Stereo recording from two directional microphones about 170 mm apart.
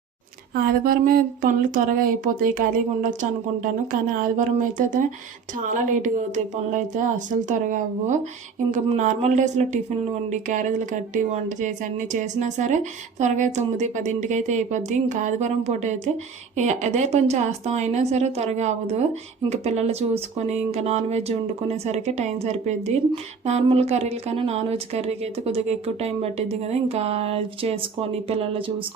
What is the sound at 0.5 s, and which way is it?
Speech, 60° right (ahead or behind).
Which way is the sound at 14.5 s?
45° right (ahead or behind).